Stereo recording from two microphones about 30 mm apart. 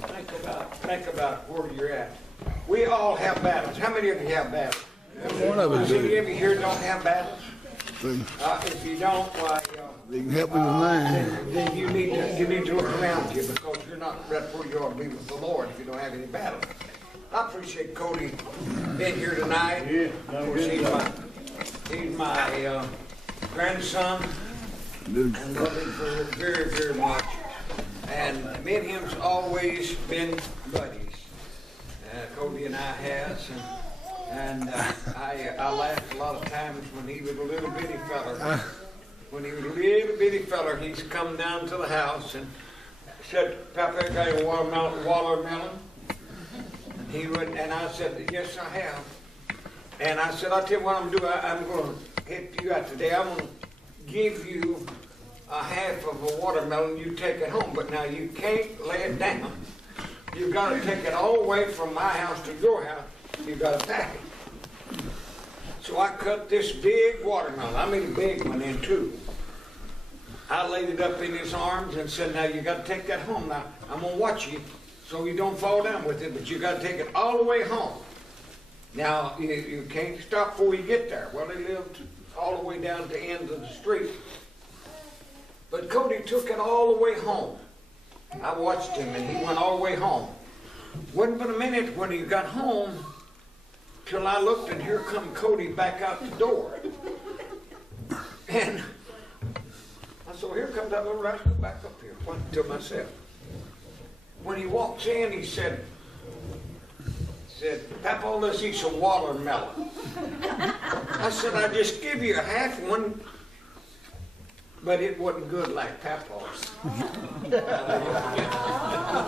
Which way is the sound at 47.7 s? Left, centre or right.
Centre.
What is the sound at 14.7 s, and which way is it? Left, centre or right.
Speech, centre.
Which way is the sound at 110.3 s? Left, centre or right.
Centre.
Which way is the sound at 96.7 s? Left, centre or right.
Centre.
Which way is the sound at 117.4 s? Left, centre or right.
Right.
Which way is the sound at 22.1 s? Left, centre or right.
Centre.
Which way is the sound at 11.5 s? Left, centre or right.
Centre.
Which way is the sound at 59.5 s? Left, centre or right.
Centre.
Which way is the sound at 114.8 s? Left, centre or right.
Centre.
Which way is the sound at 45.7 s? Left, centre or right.
Centre.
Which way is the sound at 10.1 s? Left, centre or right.
Centre.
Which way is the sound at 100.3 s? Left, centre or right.
Centre.